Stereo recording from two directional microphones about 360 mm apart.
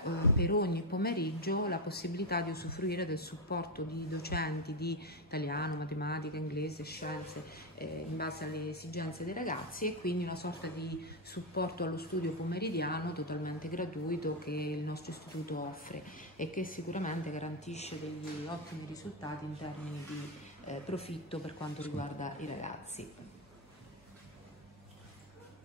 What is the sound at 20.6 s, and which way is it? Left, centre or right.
Speech, centre.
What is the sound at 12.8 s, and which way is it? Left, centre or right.
Speech, left.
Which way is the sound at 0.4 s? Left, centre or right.
Left.